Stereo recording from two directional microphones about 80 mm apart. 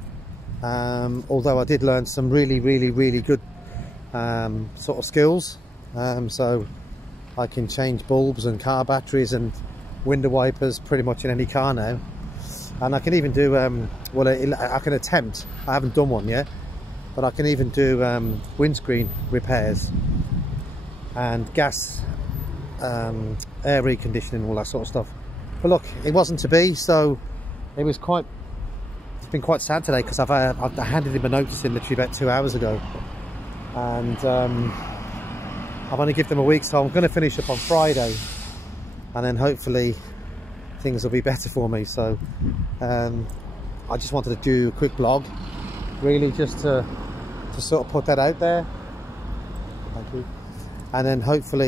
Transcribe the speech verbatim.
Um, although I did learn some really, really, really good um, sort of skills. Um, so I can change bulbs and car batteries and window wipers pretty much in any car now. And I can even do, um, well, I, I can attempt, I haven't done one yet, but I can even do um, windscreen repairs and gas, um, air reconditioning, all that sort of stuff. But look, it wasn't to be, so it was quite, it's been quite sad today, because I've, uh, I've handed him a notice in literally about two hours ago. And um, I've only given them a week, so I'm going to finish up on Friday. And then hopefully things will be better for me. So um, I just wanted to do a quick vlog, really just to, to sort of put that out there. Thank you. And then hopefully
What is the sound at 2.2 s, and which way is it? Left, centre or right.
Speech, left.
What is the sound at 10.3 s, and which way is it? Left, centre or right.
Speech, left.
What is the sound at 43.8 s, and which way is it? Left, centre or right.
Speech, left.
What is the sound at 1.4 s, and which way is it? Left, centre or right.
Speech, left.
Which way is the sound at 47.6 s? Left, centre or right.
Left.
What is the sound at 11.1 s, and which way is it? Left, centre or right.
Speech, left.